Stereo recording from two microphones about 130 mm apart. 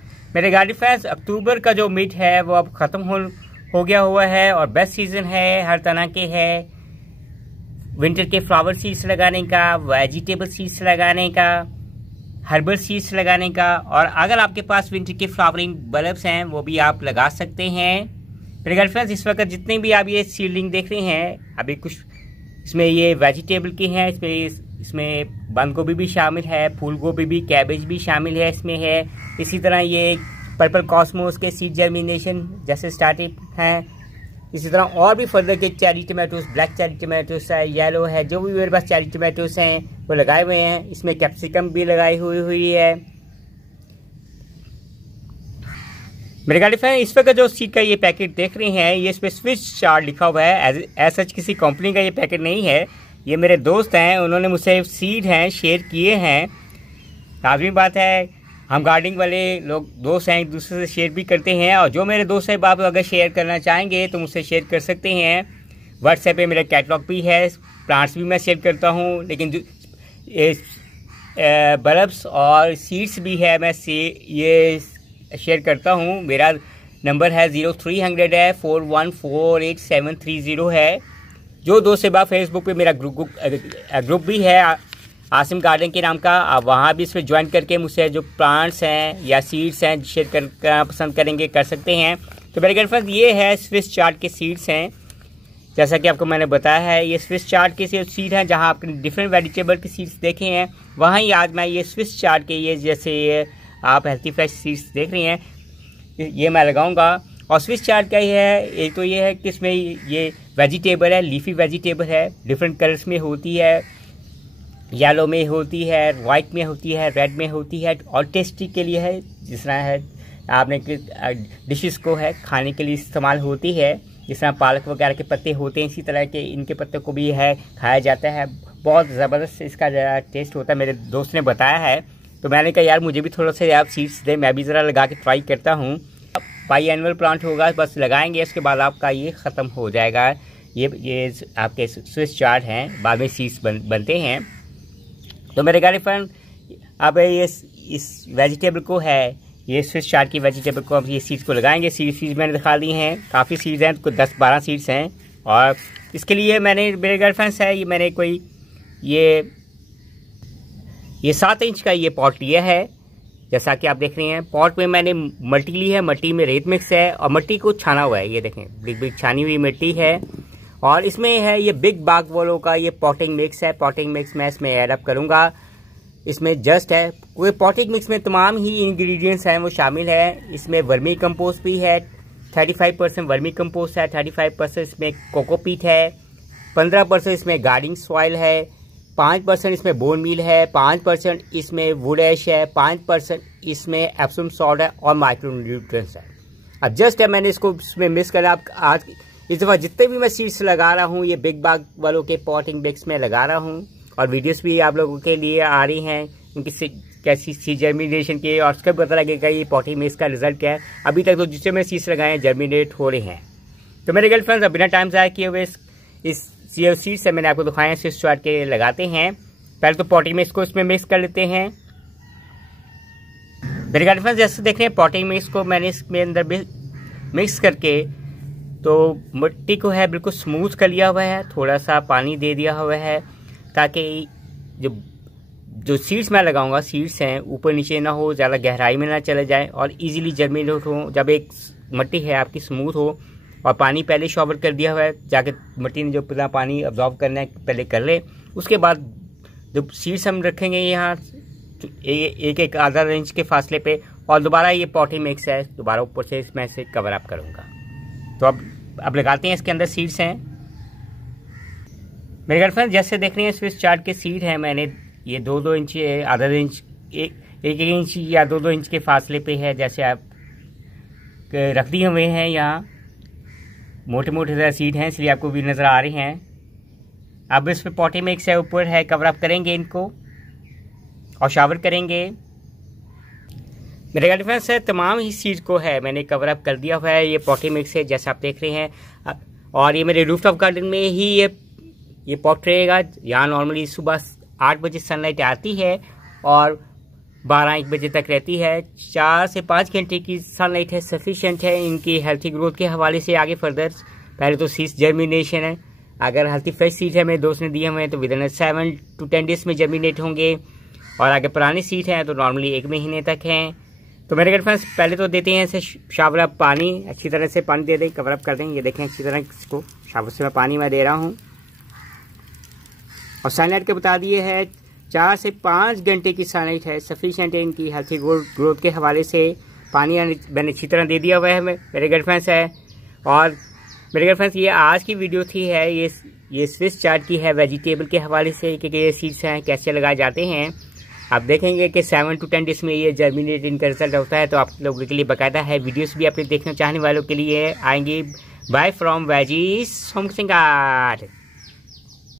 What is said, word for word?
मेरे गाड़ी फैंस, अक्टूबर का जो मीट है वो अब ख़त्म हो हो गया हुआ है और बेस्ट सीज़न है हर तरह के है। विंटर के फ्लावर सीड्स लगाने का, वेजिटेबल सीड्स लगाने का, हर्बल सीड्स लगाने का, और अगर आपके पास विंटर के फ्लावरिंग बल्ब्स हैं वो भी आप लगा सकते हैं। मेरे गाड़ी फैंस, इस वक्त जितने भी आप ये सीडलिंग देख रहे हैं, अभी कुछ इसमें ये वेजिटेबल के हैं, इसमें इसमें बंद गोभी भी शामिल है, फूल गोभी भी, कैबेज भी शामिल है इसमें है। इसी तरह ये पर्पल कॉस्मोस के सीड जर्मिनेशन जैसे स्टार्टेड हैं। इसी तरह और भी फर्दर के cherry tomatoes, black cherry tomatoes है, येलो है, जो भी मेरे पास चेरी टमाटोस हैं वो लगाए हुए हैं। इसमें कैप्सिकम भी लगाई हुई हुई है। मेरे गाड़ी फैन, इस वक्त जो सीड का ये पैकेट देख रहे हैं, ये इस पर स्विच चार्ट लिखा हुआ है। एज एज सच किसी कंपनी का ये पैकेट नहीं है, ये मेरे दोस्त हैं, उन्होंने मुझसे सीड हैं शेयर किए हैं। लाजमी बात है, हम गार्डनिंग वाले लोग दोस्त हैं, एक दूसरे से शेयर भी करते हैं, और जो मेरे दोस्त साहब आप अगर शेयर करना चाहेंगे तो मुझसे शेयर कर सकते हैं। व्हाट्सएप पे मेरा कैटलॉग भी है, प्लांट्स भी मैं शेयर करता हूँ, लेकिन बल्ब्स और सीड्स भी है मैं से ये शेयर करता हूँ। मेरा नंबर है ज़ीरो थ्री हंड्रेड है four one four eight seven three zero है। जो दोस्त साहब फेसबुक पे मेरा ग्रुप ग्रुप भी है आसिम गार्डन के नाम का, आप वहाँ भी इसमें ज्वाइन करके मुझसे जो प्लांट्स हैं या सीड्स हैं शेयर करना पसंद करेंगे कर सकते हैं। तो मेरे गर्लफ्रेंड, ये है स्विस चार्ट के सीड्स हैं, जैसा कि आपको मैंने बताया है। ये स्विस चार्ट के सीड हैं, जहाँ आपने डिफरेंट वेजिटेबल के सीड्स देखे हैं, वहाँ ही आज मैं ये स्विस चार्ट के ये जैसे ये आप हेल्थी फ्रेश सीड्स देख रही हैं, ये मैं लगाऊंगा। और स्विस चार्ट क्या है, एक तो ये है कि इसमें ये वेजिटेबल है, लीफी वेजिटेबल है, डिफरेंट कलर्स में होती है, येलो में होती है, वाइट में होती है, रेड में होती है, और टेस्टी के लिए है, जिस तरह है आपने डिशेस को है खाने के लिए इस्तेमाल होती है। जिस तरह पालक वगैरह के पत्ते होते हैं, इसी तरह के इनके पत्ते को भी है खाया जाता है। बहुत ज़बरदस्त इसका टेस्ट होता है, मेरे दोस्त ने बताया है। तो मैंने कहा यार मुझे भी थोड़ा सा आप सीड्स दे, मैं भी ज़रा लगा के ट्राई करता हूँ। बाई एनुअल प्लांट होगा, बस लगाएंगे, उसके बाद आपका ये ख़त्म हो जाएगा। ये ये आपके स्विस चार्ट हैं, बाद में सीड्स बन, बनते हैं। तो मेरे गाड़ी फ्रेंड, अब ये इस वेजिटेबल को है, ये स्विस चार्ट की वेजिटेबल को अब ये सीड्स को लगाएंगे। सीड सीड्स मैंने दिखा दी हैं, काफ़ी सीड्स हैं, कुछ दस बारह सीड्स हैं। और इसके लिए मैंने मेरे गाड़ी फ्रेंड्स है, ये मैंने कोई ये ये सात इंच का ये पॉट लिया है, जैसा कि आप देख रहे हैं। पॉट में मैंने मट्टी ली है, मट्टी में रेत मिक्स है और मट्टी को छाना हुआ है। ये देखें, बिग बिग छानी हुई मिट्टी है। और इसमें है ये बिग बाग वालों का ये पॉटिंग मिक्स है। पॉटिंग मिक्स मैं इसमें ऐड अप करूँगा। इसमें जस्ट है कोई पॉटिंग मिक्स में तमाम ही इंग्रेडिएंट्स हैं वो शामिल है। इसमें वर्मी कंपोस्ट भी है, पैंतीस परसेंट वर्मी कंपोस्ट है, पैंतीस परसेंट इसमें कोकोपीट है, पंद्रह परसेंट इसमें गार्डनिंग सॉइल है, पाँच परसेंट इसमें बोन मील है, पाँच परसेंट इसमें वुड एश है, पाँच परसेंट इसमें एप्सम सॉल्ट है और माइक्रो न्यूट्रिएंट्स है। अब जस्ट है मैंने इसको इसमें मिक्स करा। आप आज इस दफ़ा जितने भी मैं सीड्स लगा रहा हूँ ये बिग बाग वालों के पॉटिंग बैग्स में लगा रहा हूँ और वीडियोस भी आप लोगों के लिए आ रही हैं उनकी कैसी सीड जर्मिनेशन की और उसका पता लगेगा ये पॉटिंग मिक्स का रिजल्ट क्या है। अभी तक तो जिससे मैं सीड्स लगाए हैं जर्मिनेट हो रहे हैं। तो मेरे गर्ल फ्रेंड्स, अब बिना टाइम ज़ाया किए हुए इस सीड्स से मैंने आपको दिखाया है स्टार्ट के लगाते हैं। पहले तो पॉटिंग मिक्स को इसमें मिक्स कर लेते हैं। मेरे गर्ल फ्रेंड्स, जैसे देख रहे हैं पॉटिंग मिक्स को मैंने इसमें अंदर मिक्स करके तो मिट्टी को है बिल्कुल स्मूथ कर लिया हुआ है, थोड़ा सा पानी दे दिया हुआ है ताकि जो जो सीड्स मैं लगाऊंगा सीड्स हैं ऊपर नीचे ना हो, ज़्यादा गहराई में ना चले जाए और इजीली जर्मिनेट हो। जब एक मिट्टी है आपकी स्मूथ हो और पानी पहले शॉवर कर दिया हुआ है, जाके मिट्टी ने जो पूरा पानी अब्जॉर्व करना है पहले कर ले, उसके बाद जो सीड्स हम रखेंगे यहाँ एक एक आधा इंच के फासले पे और दोबारा ये पॉटिंग मिक्स है दोबारा ऊपर से इसमें से कवर अप करूँगा। तो अब अब लगाते हैं इसके अंदर सीड्स हैं। मेरे गर्लफ्रेंड, जैसे देख रहे हैं स्विस चार्ट के सीड हैं मैंने ये दो दो इंच आधा इंच एक एक इंच या दो दो इंच के फासले पे है जैसे आप रख दिए हुए हैं। यहाँ मोटे मोटे सीड हैं इसलिए आपको भी नज़र आ रहे हैं। अब इस पर पॉटिंग मिक्स है ऊपर है, कवर अप करेंगे इनको और शावर करेंगे। मेरे गर्लफ्रेंड्स है तमाम ही सीड को है मैंने कवर अप कर दिया हुआ है। ये पॉटिंग मिक्स है जैसे आप देख रहे हैं और ये मेरे रूफ टॉप गार्डन में ही ये ये पॉट रहेगा। यहाँ नॉर्मली सुबह आठ बजे सनलाइट आती है और बारह एक बजे तक रहती है। चार से पाँच घंटे की सनलाइट है, सफिशिएंट है इनकी हेल्थी ग्रोथ के हवाले से। आगे फर्दर पहले तो सीड्स जर्मिनेशन है, अगर हेल्थी फ्रेश सीड है मेरे दोस्त ने दिए हुए हैं तो with in seven to ten days में जर्मिनेट होंगे और अगर पुरानी सीड है तो नॉर्मली एक महीने तक हैं। तो मेरे गर्लफ्रेंड्स, पहले तो देते हैं इसे शावर अप पानी, अच्छी तरह से पानी दे दें, कवर अप कर दें। ये देखें अच्छी तरह इसको शावर से मैं पानी मैं दे रहा हूँ और सनलाइट के बता दिए है चार से पाँच घंटे की सनलाइट है, सफिशिएंट है इनकी हेल्थी ग्रोथ के हवाले से। पानी मैंने अच्छी तरह दे दिया हुआ है मेरे गर्लफ्रेंड्स है। और मेरे गर्लफ्रेंड्स, ये आज की वीडियो थी है ये ये स्विस चार्ट की है वेजिटेबल के हवाले से कि ये सीड्स हैं कैसे लगाए जाते हैं। आप देखेंगे कि सेवन टू टेन डेज में ये जर्मिनेट इनका रिजल्ट होता है। तो आप लोगों के लिए बाकायदा है वीडियोस भी अपने देखना चाहने वालों के लिए आएंगे। Bye from veggies home kitchen garden.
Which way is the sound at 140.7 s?
5° right (ahead or behind).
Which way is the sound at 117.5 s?
Centre (ahead or behind).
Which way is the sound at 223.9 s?
Centre (ahead or behind).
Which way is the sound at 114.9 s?
Centre (ahead or behind).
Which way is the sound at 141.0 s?
5° right (ahead or behind).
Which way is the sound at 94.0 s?
Centre (ahead or behind).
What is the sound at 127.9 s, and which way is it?
Speech, 5° left (ahead or behind).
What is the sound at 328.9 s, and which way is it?
Speech, 25° right (ahead or behind).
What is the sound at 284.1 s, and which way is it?
Speech, centre (ahead or behind).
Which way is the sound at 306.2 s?
20° right (ahead or behind).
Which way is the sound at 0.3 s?
10° right (ahead or behind).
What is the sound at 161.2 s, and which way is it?
Speech, 5° right (ahead or behind).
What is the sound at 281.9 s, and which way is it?
Speech, 5° right (ahead or behind).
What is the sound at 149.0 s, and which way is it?
Speech, 5° left (ahead or behind).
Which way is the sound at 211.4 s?
5° right (ahead or behind).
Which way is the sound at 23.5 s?
10° right (ahead or behind).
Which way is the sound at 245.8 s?
Centre (ahead or behind).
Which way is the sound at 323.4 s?
25° right (ahead or behind).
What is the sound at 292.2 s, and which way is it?
Speech, 20° right (ahead or behind).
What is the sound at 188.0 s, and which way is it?
Speech, 25° right (ahead or behind).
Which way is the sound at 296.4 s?
20° right (ahead or behind).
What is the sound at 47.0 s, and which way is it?
A man's voice, 5° left (ahead or behind).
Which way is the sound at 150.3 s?
5° left (ahead or behind).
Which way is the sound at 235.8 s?
10° right (ahead or behind).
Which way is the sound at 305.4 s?
5° right (ahead or behind).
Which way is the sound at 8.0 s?
15° right (ahead or behind).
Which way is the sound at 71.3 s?
10° left (ahead or behind).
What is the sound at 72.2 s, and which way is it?
A man's voice, 5° right (ahead or behind).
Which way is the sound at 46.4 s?
5° left (ahead or behind).